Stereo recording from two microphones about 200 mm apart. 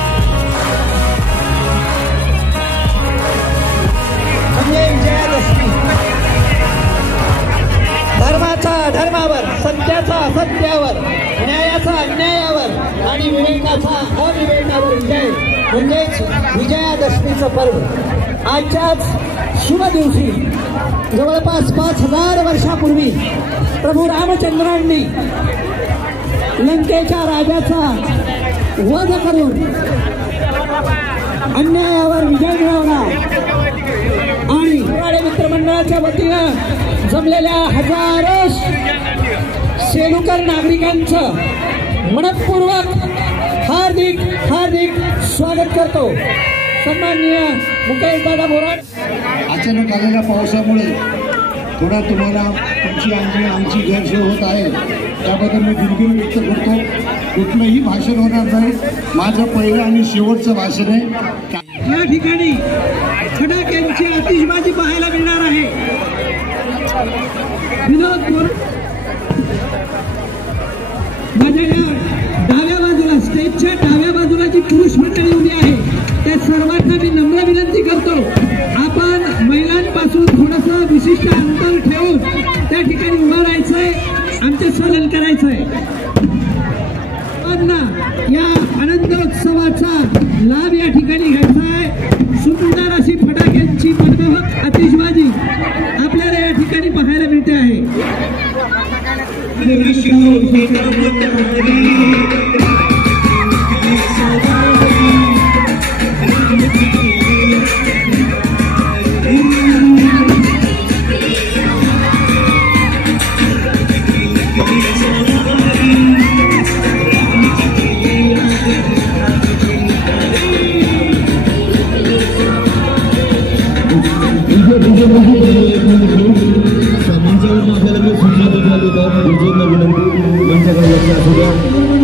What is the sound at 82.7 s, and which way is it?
A man's voice, 30° left (ahead or behind).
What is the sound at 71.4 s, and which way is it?
A man's voice, 40° left (ahead or behind).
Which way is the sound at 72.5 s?
35° left (ahead or behind).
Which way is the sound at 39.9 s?
25° right (ahead or behind).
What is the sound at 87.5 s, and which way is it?
A man's voice, 35° left (ahead or behind).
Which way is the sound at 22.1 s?
20° right (ahead or behind).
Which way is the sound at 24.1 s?
10° right (ahead or behind).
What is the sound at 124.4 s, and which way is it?
Music, 55° left (ahead or behind).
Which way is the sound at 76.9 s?
35° left (ahead or behind).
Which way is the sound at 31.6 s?
15° right (ahead or behind).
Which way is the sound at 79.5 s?
30° left (ahead or behind).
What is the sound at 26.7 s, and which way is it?
Speech, 10° right (ahead or behind).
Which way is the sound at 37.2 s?
25° right (ahead or behind).